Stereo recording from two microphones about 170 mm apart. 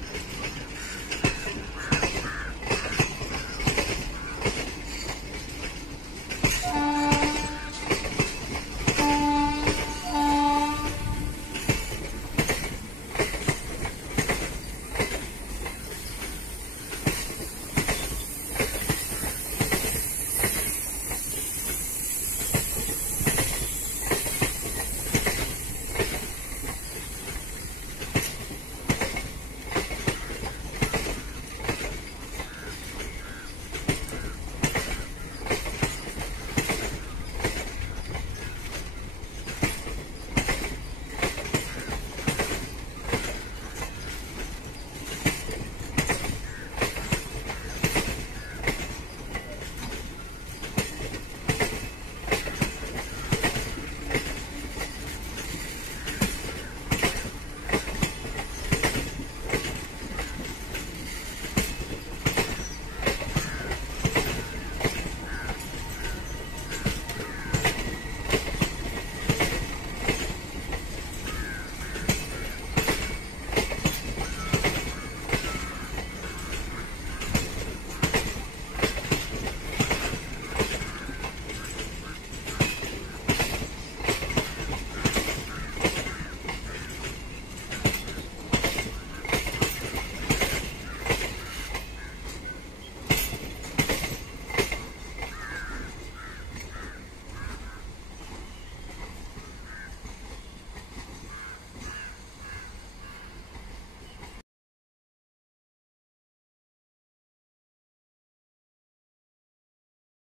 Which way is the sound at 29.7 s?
55° left (ahead or behind).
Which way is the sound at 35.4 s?
60° left (ahead or behind).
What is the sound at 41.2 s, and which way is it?
Train, 60° left (ahead or behind).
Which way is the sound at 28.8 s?
60° left (ahead or behind).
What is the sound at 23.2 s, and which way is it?
Train, 55° left (ahead or behind).